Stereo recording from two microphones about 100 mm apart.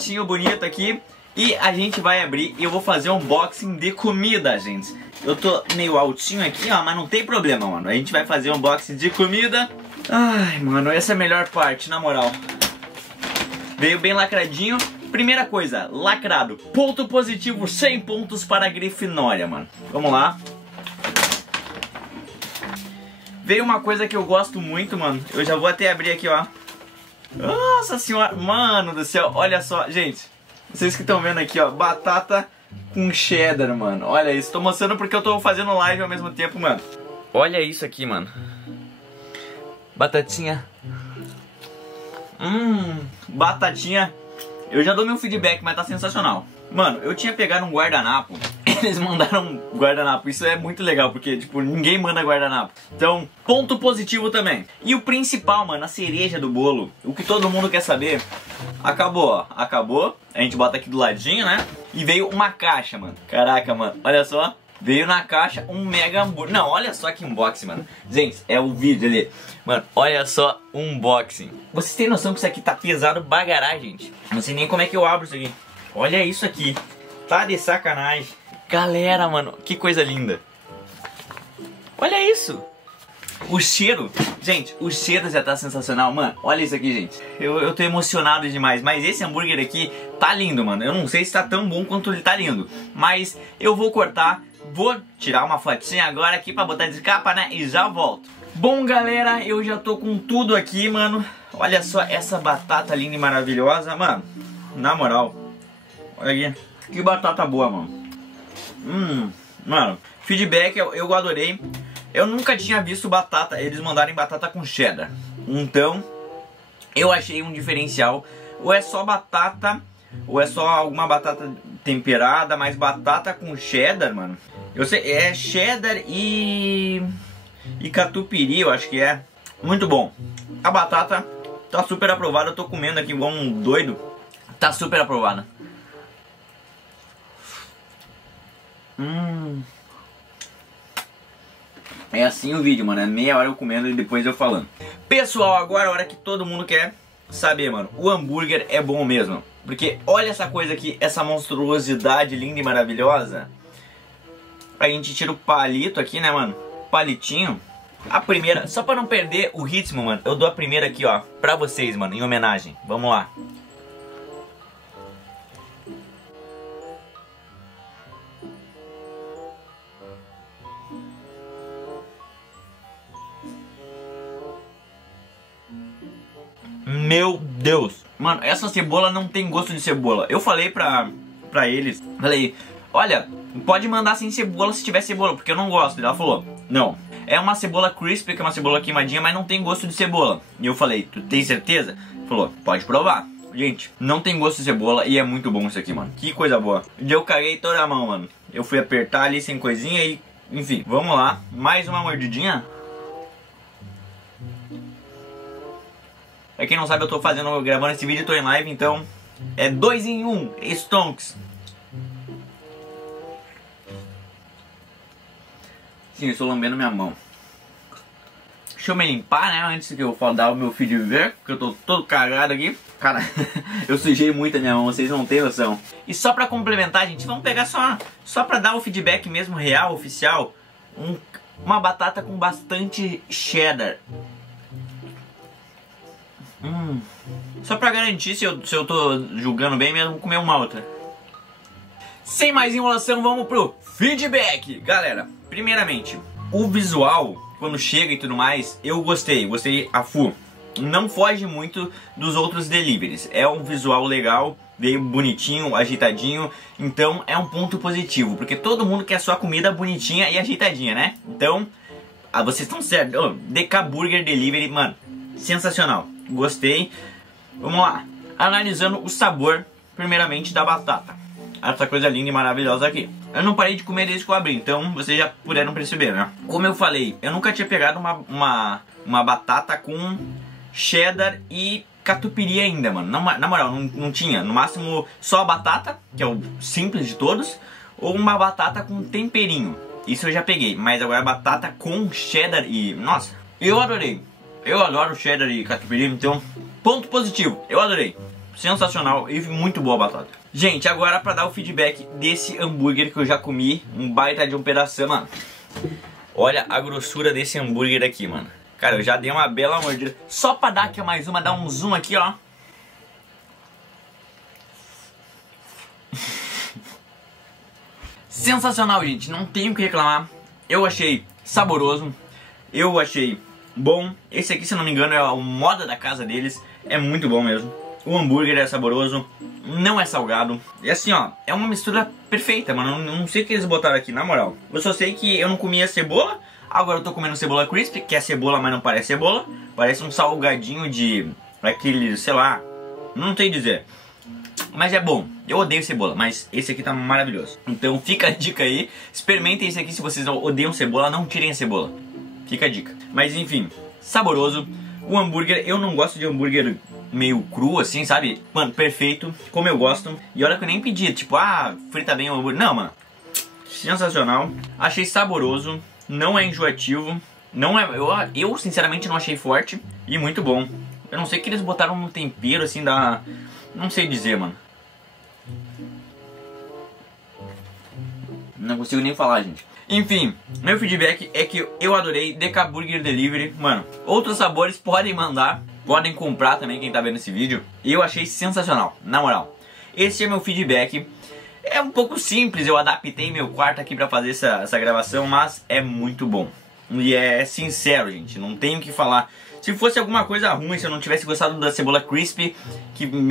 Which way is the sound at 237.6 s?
5° left (ahead or behind).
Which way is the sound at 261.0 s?
5° left (ahead or behind).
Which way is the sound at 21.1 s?
5° left (ahead or behind).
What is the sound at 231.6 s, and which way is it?
Speech, 5° left (ahead or behind).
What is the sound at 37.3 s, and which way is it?
Speech, 15° right (ahead or behind).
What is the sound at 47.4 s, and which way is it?
Speech, 5° left (ahead or behind).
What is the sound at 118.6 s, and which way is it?
Speech, 10° left (ahead or behind).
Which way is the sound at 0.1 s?
10° left (ahead or behind).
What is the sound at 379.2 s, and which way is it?
Speech, 20° left (ahead or behind).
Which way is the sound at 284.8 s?
5° left (ahead or behind).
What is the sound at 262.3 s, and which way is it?
Speech, 5° left (ahead or behind).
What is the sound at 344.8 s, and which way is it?
Speech, 5° left (ahead or behind).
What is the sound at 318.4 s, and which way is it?
Speech, 5° left (ahead or behind).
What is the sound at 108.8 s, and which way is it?
Speech, 15° left (ahead or behind).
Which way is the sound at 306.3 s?
Centre (ahead or behind).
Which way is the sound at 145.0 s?
5° left (ahead or behind).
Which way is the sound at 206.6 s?
10° left (ahead or behind).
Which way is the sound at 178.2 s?
5° left (ahead or behind).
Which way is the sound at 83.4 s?
5° left (ahead or behind).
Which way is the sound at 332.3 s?
5° left (ahead or behind).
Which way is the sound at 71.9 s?
10° left (ahead or behind).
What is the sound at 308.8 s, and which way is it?
Speech, centre (ahead or behind).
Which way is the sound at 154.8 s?
10° left (ahead or behind).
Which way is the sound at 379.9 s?
5° left (ahead or behind).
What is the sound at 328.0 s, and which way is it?
Speech, 15° left (ahead or behind).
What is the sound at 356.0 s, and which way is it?
Speech, 10° left (ahead or behind).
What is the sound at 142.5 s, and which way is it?
Speech, 20° left (ahead or behind).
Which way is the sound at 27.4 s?
5° left (ahead or behind).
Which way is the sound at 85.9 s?
20° left (ahead or behind).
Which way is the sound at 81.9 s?
15° right (ahead or behind).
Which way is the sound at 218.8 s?
5° left (ahead or behind).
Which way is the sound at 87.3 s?
5° left (ahead or behind).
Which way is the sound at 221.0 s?
10° left (ahead or behind).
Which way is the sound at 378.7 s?
5° left (ahead or behind).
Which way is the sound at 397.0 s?
5° left (ahead or behind).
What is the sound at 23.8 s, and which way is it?
Speech, 10° left (ahead or behind).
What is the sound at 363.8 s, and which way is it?
Speech, 10° left (ahead or behind).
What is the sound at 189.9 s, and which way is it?
Speech, 10° left (ahead or behind).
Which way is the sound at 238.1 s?
15° left (ahead or behind).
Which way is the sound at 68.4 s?
20° left (ahead or behind).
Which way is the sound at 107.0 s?
15° left (ahead or behind).